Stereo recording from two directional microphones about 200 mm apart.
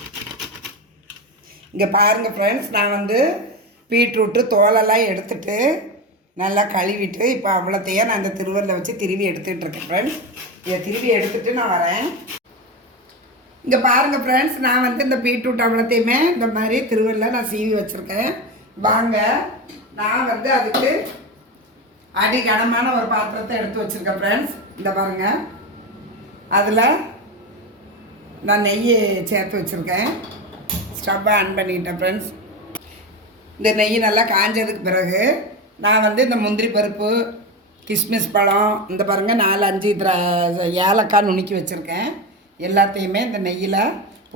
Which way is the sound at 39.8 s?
25° right (ahead or behind).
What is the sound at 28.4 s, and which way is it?
Speech, 80° right.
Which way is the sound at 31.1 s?
65° right (ahead or behind).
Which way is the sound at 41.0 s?
45° right (ahead or behind).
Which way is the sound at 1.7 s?
50° right (ahead or behind).